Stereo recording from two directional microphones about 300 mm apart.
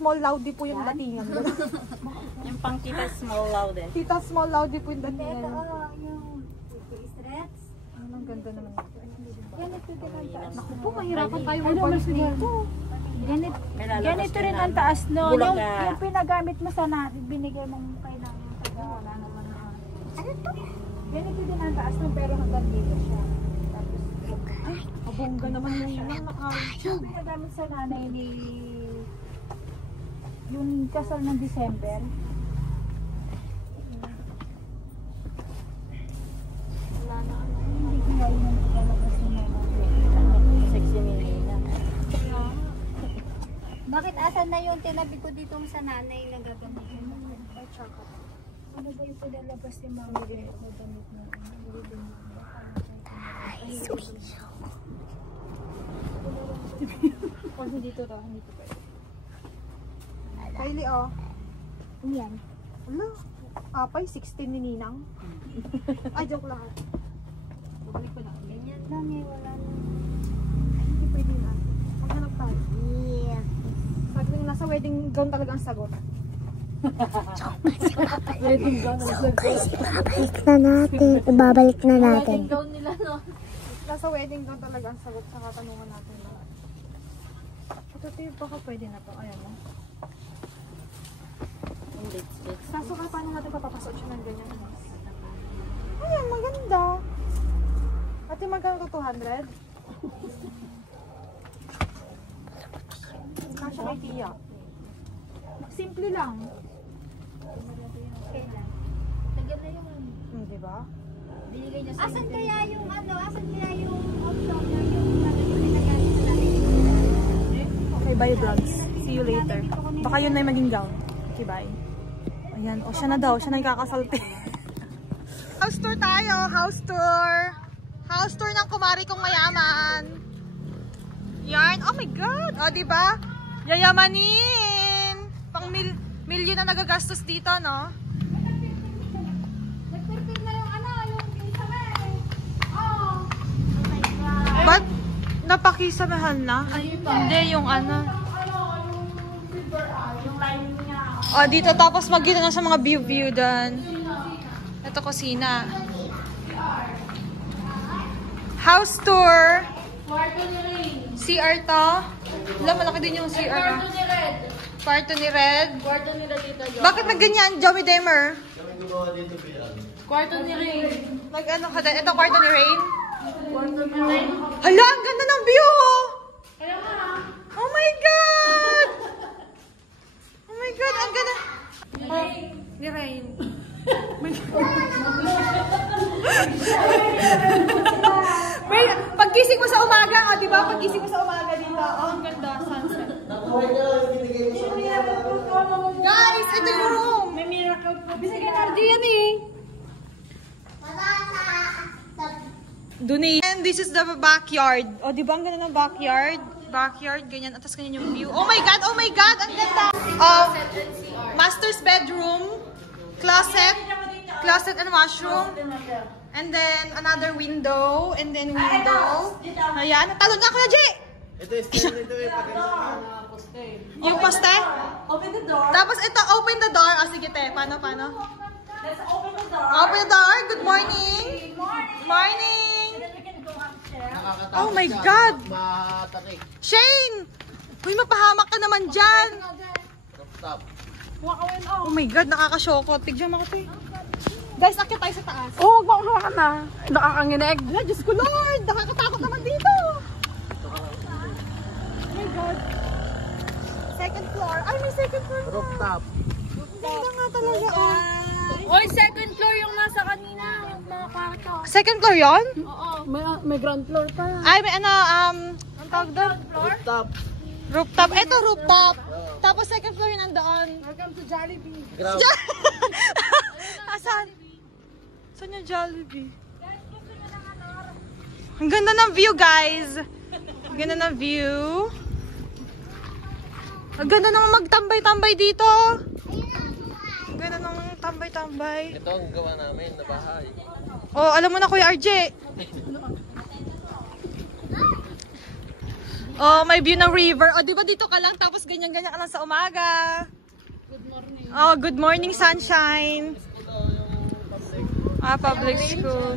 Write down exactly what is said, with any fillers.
Small Laudy po yung datingan. Yung pang Tita Small Laudy. Tita Small Laudy po yung datingan. Ito, oh, yung stretch. Ano, ang ganda naman ito. Yan, ito din ang taas. Naku po, mahirapan tayo mag-pants dito. Ganit, ganito rin ang taas noon. Yung, yung pinagamit mo sana, binigay mong kay ng taga-wala naman. Ano ito? Ganito din ang taas noon, pero hanggang dito siya. Tapos, ay, abongga naman yung yung naka-arch. Yung pinagamit sa nanay ni yung kasal ng December. Wala na ano. Hindi kaya yung kalabas na naman. Sexy nila. Bakit asan na yung tinabi ko dito sa nanay na gagamitin mo? Ay, tsaka. Ano ba yung pinalabas ni Mami Rin na gamit mo? Ay, sweet. Pag hindi ito daw, hindi ito pwede. Kylie, oh. Ano yan? Wala. Apay, sixteen ni Ninang. Ay, joke lahat. Babalik pa na. Ganyan lang eh, wala na. Hindi pwede na. Maghanap tayo. Yeah. Sabi nung nasa wedding gown talaga ang sagot. Wedding gown na ibabalik na natin. Ibabalik na natin. Wedding gown nila, no? Nasa wedding gown talaga ang sagot sa katanungan natin lahat. Ito, ito, baka pwede na to. Ayan, no? Kaso ka, paano natin papapasok siya ng ganyan? Ayan, maganda. Ate, magkano two hundred? Kasya kay Tia. Simple lang. Okay lang. Tagal na yung ano. Hmm, diba? Binigay niya sa asan kaya yung ano? Asan kaya yung option na yung pinagalit na natin? Okay, bye vlogs. See you later. Baka yun na yung maging gown. Okay, bye. Ayan, o siya na daw, siya na yung kakasalte. House tour tayo, house tour. House tour ng kumari kong mayaman. Yan, oh my god. O, diba? Yayamanin. Pang mil milyon na nagagastos dito, no? Nagpirpir na yung ano, yung kisame. Oh. Oh my god. Ba't napakisamahan na? Ay, hindi, yung ano. Yung line niya. O, dito tapos magkita na sa mga view-view doon. Ito, kusina. House tour. C R to. Wala, malaki din yung C R. Kwarto ni Red. Kwarto ni Red. Kwarto ni Red dito. Bakit nagganyan, Joey Demer? Kwarto ni Rain. Mag-ano ka dahil? Ito kwarto ni Rain? Kwarto ni Rain. Hala, ang ganda ng view! Kaya nga. Oh my God! Oh my God, ang ganda. Oh, ni Rain. Wait, pagkising mo sa umaga, oh, di ba? Pagkising mo sa umaga dito. Oh, ang ganda. Sunset. Guys, ito yung room. May miracle po. Bisagay na diyan eh. Duni. And this is the backyard. Oh, di ba ang ganda ng backyard? Backyard, ganyan. At tapos ganyan yung view. Oh my God, oh my God, ang ganda. Oh, master's bedroom, closet, closet and washroom. And then another window, and then window. Ayan, natalon na ako na, Jay! Ito is ito eh, yung poste? Open the door. Tapos ito, open the door. O, sige, te. Paano, paano? Let's open the door. Open the door. Good morning. Good morning. Morning. And then we can go upstairs. Oh my God. Shane! Uy, mapahamak ka naman dyan. Stop. Oh my God, nakakasyoko. Tignan mo ko, te. Guys, akit tayo sa taas. Oh, wag mo ka na. Nakakanginig. Ala, Diyos ko, Lord. Nakakatakot naman dito. Oh my God. Second floor. Ay, may second floor na. Rooftop. Ganda nga talaga. Oh. Oy, second floor yung nasa kanina. Yung mga kwarto. Second floor yun? Oo. May, uh, may ground floor pa. Ay, may ano, um, ang tawag doon? Rooftop. Rooftop. Ito, rooftop. Tapos second floor yun nandoon. Welcome to Jollibee. Ground. Asan? Saan yung Jollibee? Ang ganda ng view, guys. Ang ganda ng view. Ang ganda naman magtambay-tambay dito. Ang ganda naman tambay-tambay. Ito ang gawa namin na bahay. Oh, alam mo na, Kuya R J. Oh, may view ng river. Oh, di ba dito ka lang tapos ganyan-ganyan ka lang sa umaga. Good morning. Oh, good morning, sunshine. Ah, public school.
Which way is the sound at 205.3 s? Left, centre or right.
Right.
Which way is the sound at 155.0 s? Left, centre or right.
Centre.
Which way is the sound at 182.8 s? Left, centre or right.
Centre.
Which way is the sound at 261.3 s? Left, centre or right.
Centre.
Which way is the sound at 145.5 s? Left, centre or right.
Centre.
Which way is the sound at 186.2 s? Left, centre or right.
Centre.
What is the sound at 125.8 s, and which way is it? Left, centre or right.
Speech, centre.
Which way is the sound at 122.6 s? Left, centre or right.
Centre.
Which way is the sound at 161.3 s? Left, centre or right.
Centre.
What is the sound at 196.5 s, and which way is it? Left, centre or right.
A child's voice, centre.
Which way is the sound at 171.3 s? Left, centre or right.
Centre.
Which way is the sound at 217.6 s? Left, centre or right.
Left.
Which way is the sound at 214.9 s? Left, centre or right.
Centre.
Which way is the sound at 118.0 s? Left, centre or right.
Centre.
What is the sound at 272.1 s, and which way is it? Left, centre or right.
Speech, centre.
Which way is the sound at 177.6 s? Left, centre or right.
Centre.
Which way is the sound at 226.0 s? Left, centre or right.
Centre.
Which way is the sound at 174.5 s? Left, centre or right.
Centre.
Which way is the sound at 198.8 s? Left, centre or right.
Left.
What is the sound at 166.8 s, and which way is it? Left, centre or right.
Speech, centre.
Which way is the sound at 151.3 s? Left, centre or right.
Centre.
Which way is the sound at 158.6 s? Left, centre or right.
Centre.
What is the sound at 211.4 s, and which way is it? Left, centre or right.
A woman's voice, centre.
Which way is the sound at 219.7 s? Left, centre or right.
Left.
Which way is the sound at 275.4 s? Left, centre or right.
Centre.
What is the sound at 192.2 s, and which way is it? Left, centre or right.
A woman's voice, centre.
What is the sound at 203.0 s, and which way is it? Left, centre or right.
A woman's voice, centre.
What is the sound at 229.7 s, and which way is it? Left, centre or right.
A woman's voice, centre.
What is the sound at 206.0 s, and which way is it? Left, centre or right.
A woman's voice, centre.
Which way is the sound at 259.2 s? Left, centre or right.
Left.